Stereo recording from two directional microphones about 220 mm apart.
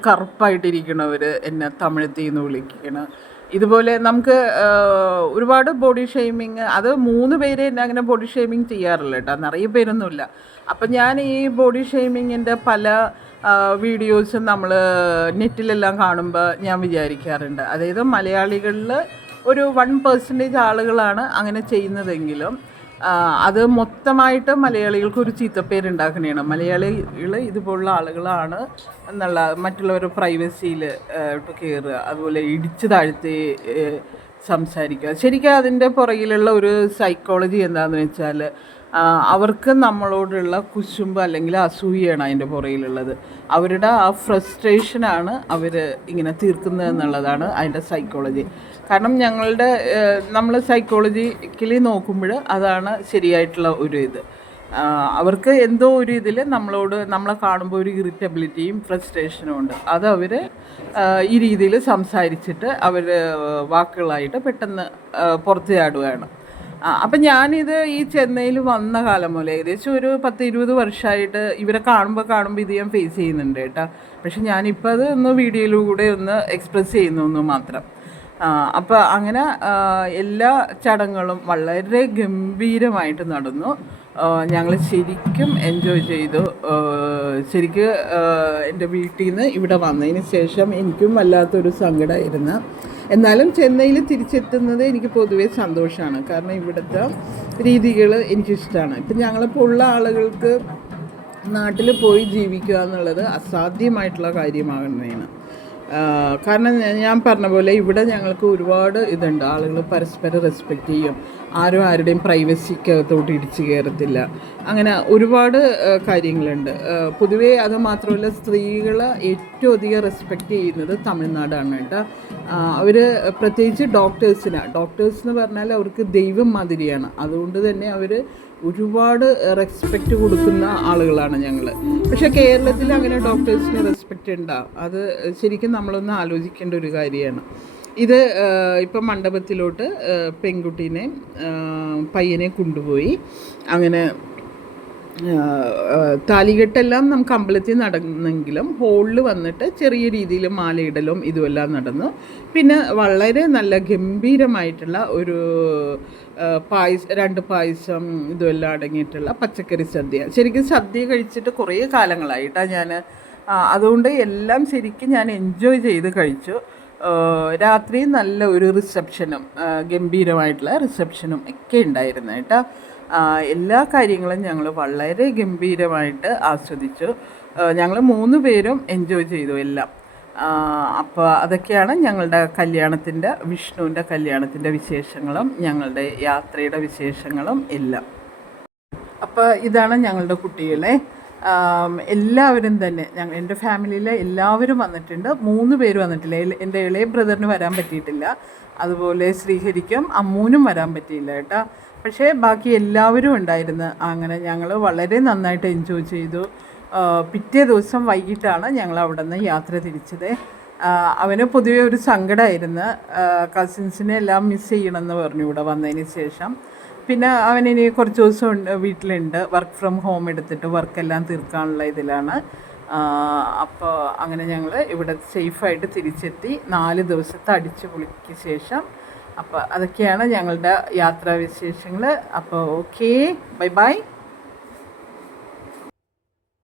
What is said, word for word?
കറുപ്പായിട്ടിരിക്കണവർ എന്നെ തമിഴത്തി എന്ന് വിളിക്കണം. ഇതുപോലെ നമുക്ക് ഒരുപാട് ബോഡി ഷെയ്മിങ്, അത് മൂന്ന് പേര് എന്നെ അങ്ങനെ ബോഡി ഷെയ്മിങ് ചെയ്യാറില്ല കേട്ടോ, നിറയെ പേരൊന്നുമില്ല. അപ്പം ഞാൻ ഈ ബോഡി ഷെയ്മിങ്ങിൻ്റെ പല വീഡിയോസും നമ്മൾ നെറ്റിലെല്ലാം കാണുമ്പോൾ ഞാൻ വിചാരിക്കാറുണ്ട്, അതായത് മലയാളികളിൽ ഒരു വൺ പെർസെൻറ്റേജ് ആളുകളാണ് അങ്ങനെ ചെയ്യുന്നതെങ്കിലും അത് മൊത്തമായിട്ട് മലയാളികൾക്ക് ഒരു ചീത്തപ്പേരുണ്ടാക്കുന്നതാണ്. മലയാളികൾ ഇതുപോലുള്ള ആളുകളാണ് എന്നുള്ള മറ്റുള്ളവരുടെ പ്രൈവസിയിൽ കയറുക, അതുപോലെ ഇടിച്ചു താഴ്ത്തി സംസാരിക്കുക. ശരിക്കും അതിൻ്റെ പുറകിലുള്ള ഒരു സൈക്കോളജി എന്താണെന്ന് വെച്ചാൽ അവർക്ക് നമ്മളോടുള്ള കുശുമ്പ് അല്ലെങ്കിൽ അസൂയയാണ് അതിൻ്റെ പുറകിലുള്ളത്. അവരുടെ ആ ഫ്രസ്ട്രേഷനാണ് അവർ ഇങ്ങനെ തീർക്കുന്നത് എന്നുള്ളതാണ് അതിൻ്റെ സൈക്കോളജി. കാരണം ഞങ്ങളുടെ നമ്മൾ സൈക്കോളജിക്കലി നോക്കുമ്പോൾ അതാണ് ശരിയായിട്ടുള്ള ഒരു ഇത്. അവർക്ക് എന്തോ ഒരു ഇതിൽ നമ്മളോട് നമ്മളെ കാണുമ്പോൾ ഒരു ഇറിറ്റബിലിറ്റിയും ഫ്രസ്ട്രേഷനും ഉണ്ട്. അത് അവർ ഈ രീതിയിൽ സംസാരിച്ചിട്ട് അവർ വാക്കുകളായിട്ട് പെട്ടെന്ന് പുറത്ത് ചാടുകയാണ്. അപ്പം ഞാനിത് ഈ ചെന്നൈയിൽ വന്ന കാലം മുതൽ ഏകദേശം ഒരു പത്ത് ഇരുപത് വർഷമായിട്ട് ഇവരെ കാണുമ്പോൾ കാണുമ്പോൾ ഇത് ഞാൻ ഫേസ് ചെയ്യുന്നുണ്ട് കേട്ടോ. പക്ഷെ ഞാനിപ്പോൾ അത് ഒന്ന് വീഡിയോയിലൂടെ ഒന്ന് എക്സ്പ്രസ് ചെയ്യുന്നു മാത്രം. അപ്പോൾ അങ്ങനെ എല്ലാ ചടങ്ങുകളും വളരെ ഗംഭീരമായിട്ട് നടന്നു. ഞങ്ങൾ ശരിക്കും എൻജോയ് ചെയ്തു. ശരിക്കും എൻ്റെ വീട്ടിൽ നിന്ന് ഇവിടെ വന്നതിന് ശേഷം എനിക്കും വല്ലാത്തൊരു സങ്കടമായിരുന്നു. എന്നാലും ചെന്നൈയിൽ തിരിച്ചെത്തുന്നത് എനിക്ക് പൊതുവേ സന്തോഷമാണ്. കാരണം ഇവിടുത്തെ രീതികൾ എനിക്കിഷ്ടമാണ്. ഇപ്പം ഞങ്ങളിപ്പോൾ ഉള്ള ആളുകൾക്ക് നാട്ടിൽ പോയി ജീവിക്കുക എന്നുള്ളത് അസാധ്യമായിട്ടുള്ള കാര്യമാകുന്നതാണ്. കാരണം ഞാൻ പറഞ്ഞ പോലെ ഇവിടെ ഞങ്ങൾക്ക് ഒരുപാട് ഇതുണ്ട്. ആളുകൾ പരസ്പരം റെസ്പെക്റ്റ് ചെയ്യും, ആരും ആരുടെയും പ്രൈവസിക്കകത്തോട്ട് ഇടിച്ചു കയറത്തില്ല, അങ്ങനെ ഒരുപാട് കാര്യങ്ങളുണ്ട്. പൊതുവേ അത് മാത്രമല്ല, സ്ത്രീകളെ ഏറ്റവും അധികം റെസ്പെക്റ്റ് ചെയ്യുന്നത് തമിഴ്നാടാണ് കേട്ടോ. അവർ പ്രത്യേകിച്ച് ഡോക്ടേഴ്സിനാണ്. ഡോക്ടേഴ്സ് എന്ന് പറഞ്ഞാൽ അവർക്ക് ദൈവം മാതിരിയാണ്. അതുകൊണ്ട് തന്നെ അവർ ഒരുപാട് റെസ്പെക്റ്റ് കൊടുക്കുന്ന ആളുകളാണ് ഞങ്ങൾ. പക്ഷേ കേരളത്തിൽ അങ്ങനെ ഡോക്ടേഴ്സിന് റെസ്പെക്റ്റ് ഉണ്ടാവും. അത് ശരിക്കും നമ്മളൊന്ന് ആലോചിക്കേണ്ട ഒരു കാര്യമാണ്. ഇത് ഇപ്പം മണ്ഡപത്തിലോട്ട് പെൺകുട്ടീനെ പയ്യനെ കൊണ്ടുപോയി. അങ്ങനെ താലികെട്ടെല്ലാം നമുക്ക് അമ്പലത്തിൽ നടന്നെങ്കിലും ഹോളിൽ വന്നിട്ട് ചെറിയ രീതിയിൽ മാലയിടലും ഇതുമെല്ലാം നടന്നു. പിന്നെ വളരെ നല്ല ഗംഭീരമായിട്ടുള്ള ഒരു പായസം, രണ്ട് പായസം ഇതുമെല്ലാം അടങ്ങിയിട്ടുള്ള പച്ചക്കറി സദ്യ. ശരിക്കും സദ്യ കഴിച്ചിട്ട് കുറേ കാലങ്ങളായിട്ടാണ് ഞാൻ. അതുകൊണ്ട് എല്ലാം ശരിക്കും ഞാൻ എൻജോയ് ചെയ്ത് കഴിച്ചു. രാത്രി നല്ല ഒരു റിസപ്ഷനും ഗംഭീരമായിട്ടുള്ള റിസപ്ഷനും ഒക്കെ ഉണ്ടായിരുന്നു കേട്ടോ. എല്ലാ കാര്യങ്ങളും ഞങ്ങൾ വളരെ ഗംഭീരമായിട്ട് ആസ്വദിച്ചു. ഞങ്ങൾ മൂന്ന് പേരും എൻജോയ് ചെയ്തു എല്ലാം. അപ്പോൾ അതൊക്കെയാണ് ഞങ്ങളുടെ കല്യാണത്തിൻ്റെ, വിഷ്ണുവിൻ്റെ കല്യാണത്തിൻ്റെ വിശേഷങ്ങളും ഞങ്ങളുടെ യാത്രയുടെ വിശേഷങ്ങളും എല്ലാം. അപ്പോൾ ഇതാണ് ഞങ്ങളുടെ കുട്ടികളെ. എല്ലാവരും തന്നെ ഞങ്ങൾ എൻ്റെ ഫാമിലിയിലെ എല്ലാവരും വന്നിട്ടുണ്ട്. മൂന്ന് പേര് വന്നിട്ടില്ല. എൻ്റെ ഇളയ ബ്രദറിന് വരാൻ പറ്റിയിട്ടില്ല. അതുപോലെ ശ്രീഹരിക്കും അമ്മൂനും വരാൻ പറ്റിയില്ല കേട്ടോ. പക്ഷേ ബാക്കി എല്ലാവരും ഉണ്ടായിരുന്നു. അങ്ങനെ ഞങ്ങൾ വളരെ നന്നായിട്ട് എൻജോയ് ചെയ്തു. പിറ്റേ ദിവസം വൈകിട്ടാണ് ഞങ്ങൾ അവിടെ നിന്ന് യാത്ര തിരിച്ചത്. അവന് പൊതുവെ ഒരു സങ്കടമായിരുന്നു. കസിൻസിനെ എല്ലാം മിസ് ചെയ്യണമെന്ന് പറഞ്ഞു ഇവിടെ വന്നതിന് ശേഷം. പിന്നെ അവനിനി കുറച്ച് ദിവസം വീട്ടിലുണ്ട്. വർക്ക് ഫ്രം ഹോം എടുത്തിട്ട് വർക്കെല്ലാം തീർക്കാനുള്ള ഇതിലാണ്. അപ്പോൾ അങ്ങനെ ഞങ്ങൾ ഇവിടെ സേഫായിട്ട് തിരിച്ചെത്തി. നാല് ദിവസത്തെ അടിച്ചു പൊളിക്ക് ശേഷം. അപ്പോൾ അതൊക്കെയാണ് ഞങ്ങളുടെ യാത്രാവിശേഷങ്ങൾ. അപ്പോൾ ഓക്കേ, ബൈ ബൈ.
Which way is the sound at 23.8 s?
5° left (ahead or behind).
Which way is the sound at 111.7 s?
65° left (ahead or behind).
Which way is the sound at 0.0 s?
Centre (ahead or behind).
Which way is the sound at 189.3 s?
15° right (ahead or behind).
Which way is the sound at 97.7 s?
40° left (ahead or behind).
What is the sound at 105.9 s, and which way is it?
Speech, 40° left (ahead or behind).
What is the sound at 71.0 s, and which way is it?
Speech, 5° right (ahead or behind).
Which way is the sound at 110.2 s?
10° left (ahead or behind).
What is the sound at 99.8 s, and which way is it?
Speech, 50° left (ahead or behind).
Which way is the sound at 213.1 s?
15° right (ahead or behind).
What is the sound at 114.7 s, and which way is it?
Speech, 55° left (ahead or behind).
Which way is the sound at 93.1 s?
50° left (ahead or behind).